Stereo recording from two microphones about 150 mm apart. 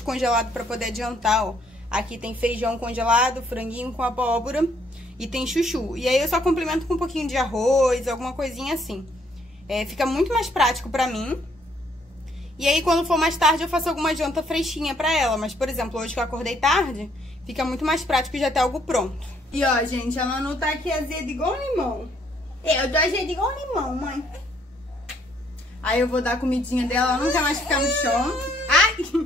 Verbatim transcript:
congelado para poder adiantar, ó. Aqui tem feijão congelado, franguinho com abóbora e tem chuchu. E aí eu só complemento com um pouquinho de arroz, alguma coisinha assim. É, fica muito mais prático pra mim. E aí quando for mais tarde eu faço alguma janta fresquinha pra ela. Mas, por exemplo, hoje que eu acordei tarde, fica muito mais prático já ter algo pronto. E ó, gente, a Manu tá aqui azeda igual limão. Eu tô azeda igual limão, mãe. Aí eu vou dar a comidinha dela, ela não quer mais ficar no chão. Ai!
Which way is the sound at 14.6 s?
Centre (ahead or behind).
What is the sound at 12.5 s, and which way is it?
A woman's voice, 5° right (ahead or behind).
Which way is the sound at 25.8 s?
10° left (ahead or behind).